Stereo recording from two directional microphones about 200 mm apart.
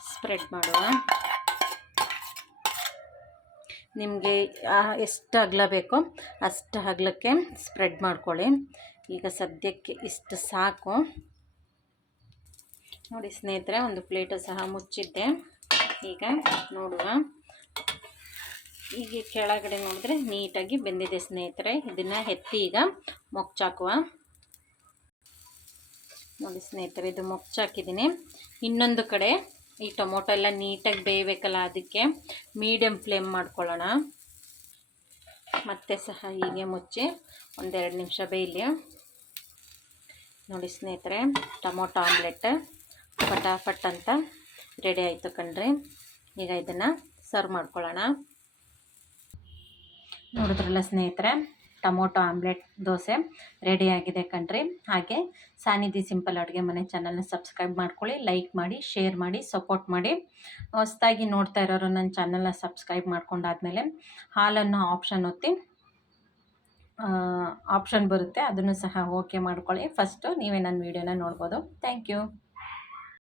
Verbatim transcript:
Spread ಮಾಡುವ. ನಿಮಗೆ ಎಷ್ಟು ಅಗಲ ಬೇಕೋ ಅಷ್ಟು ಅಗಲಕ್ಕೆ ಸ್ಪ್ರೆಡ್ ಮಾಡ್ಕೊಳ್ಳಿ. ಈಗ ಸದ್ಯಕ್ಕೆ ಇಷ್ಟು ಸಾಕು. ನೋಡಿ ಸ್ನೇಹಿತರೆ, ಒಂದು ಪ್ಲೇಟು ಸಹ ಮುಚ್ಚಿದ್ದೆ. ಈಗ ನೋಡುವ. ಈಗ ಕೆಳಗಡೆ ನೋಡಿದ್ರೆ ನೀಟಾಗಿ ಬೆಂದಿದೆ ಸ್ನೇಹಿತರೆ. ಇದನ್ನು ಎತ್ತಿ ಈಗ ಮೊಗ್ಚಾಕುವ. ನೋಡಿ ಸ್ನೇಹಿತರೆ, ಇದು ಮೊಗ್ಚಾಕಿದ್ದೀನಿ. ಇನ್ನೊಂದು ಕಡೆ ಈ ಟೊಮೊಟೊ ಎಲ್ಲ ನೀಟಾಗಿ ಬೇಯಬೇಕಲ್ಲ, ಅದಕ್ಕೆ ಮೀಡಿಯಮ್ ಫ್ಲೇಮ್ ಮಾಡ್ಕೊಳ್ಳೋಣ. ಮತ್ತೆ ಸಹ ಹೀಗೆ ಮುಚ್ಚಿ ಒಂದೆರಡು ನಿಮಿಷ ಬೇಯಲಿ. ನೋಡಿ ಸ್ನೇಹಿತರೆ, ಟೊಮೊಟೊ ಆಮ್ಲೆಟ್ ಫಟಾಫಟ್ ಅಂತ ರೆಡಿ ಆಯಿತು ಕಣ್ರಿ. ಈಗ ಇದನ್ನು ಸರ್ವ್ ಮಾಡ್ಕೊಳ್ಳೋಣ. ನೋಡಿದ್ರಲ್ಲ ಸ್ನೇಹಿತರೆ, ಟೊಮೊಟೊ ಆಮ್ಲೆಟ್ ದೋಸೆ ರೆಡಿಯಾಗಿದೆ ಕಣ್ರಿ. ಹಾಗೆ ಸಾನಿಧಿ ಸಿಂಪಲ್ ಅಡುಗೆ ಮನೆ ಚಾನಲ್ನ ಸಬ್ಸ್ಕ್ರೈಬ್ ಮಾಡ್ಕೊಳ್ಳಿ, ಲೈಕ್ ಮಾಡಿ, ಶೇರ್ ಮಾಡಿ, ಸಪೋರ್ಟ್ ಮಾಡಿ. ಹೊಸದಾಗಿ ನೋಡ್ತಾ ಇರೋರು ನನ್ನ ಚಾನಲ್ನ ಸಬ್ಸ್ಕ್ರೈಬ್ ಮಾಡ್ಕೊಂಡಾದ್ಮೇಲೆ ಹಾಲನ್ನು ಆಪ್ಷನ್ ಒತ್ತಿ ಆಪ್ಷನ್ ಬರುತ್ತೆ, ಅದನ್ನು ಸಹ ಓಕೆ ಮಾಡ್ಕೊಳ್ಳಿ. ಫಸ್ಟು ನೀವೇ ನನ್ನ ವೀಡಿಯೋನ ನೋಡ್ಬೋದು. Thank you.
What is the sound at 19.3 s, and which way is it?
Speech, 35° left (ahead or behind).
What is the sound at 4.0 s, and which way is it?
A woman's voice, 15° left (ahead or behind).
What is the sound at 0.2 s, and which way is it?
Dishes, 25° left (ahead or behind).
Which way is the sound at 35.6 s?
25° left (ahead or behind).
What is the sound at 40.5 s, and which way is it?
A woman's voice, 25° left (ahead or behind).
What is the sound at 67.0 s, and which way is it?
A woman's voice, 15° left (ahead or behind).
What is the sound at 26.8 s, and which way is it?
Speech, 20° left (ahead or behind).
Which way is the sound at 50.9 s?
15° left (ahead or behind).